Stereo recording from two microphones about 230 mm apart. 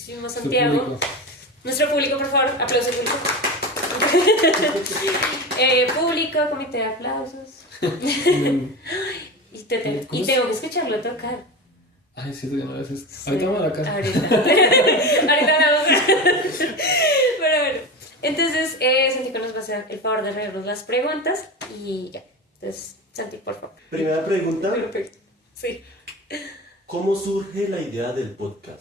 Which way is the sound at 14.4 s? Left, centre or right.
Left.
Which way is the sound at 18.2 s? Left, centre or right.
Left.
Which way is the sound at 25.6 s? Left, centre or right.
Left.